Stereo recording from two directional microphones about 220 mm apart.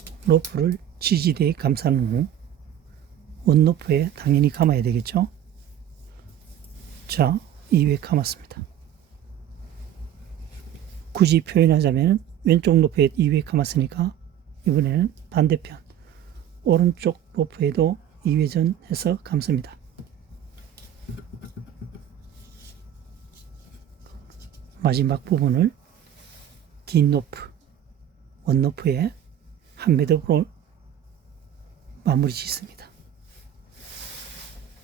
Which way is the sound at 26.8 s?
45° right (ahead or behind).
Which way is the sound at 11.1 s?
50° right (ahead or behind).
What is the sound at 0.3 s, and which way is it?
Speech, 45° right (ahead or behind).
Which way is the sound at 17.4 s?
45° right (ahead or behind).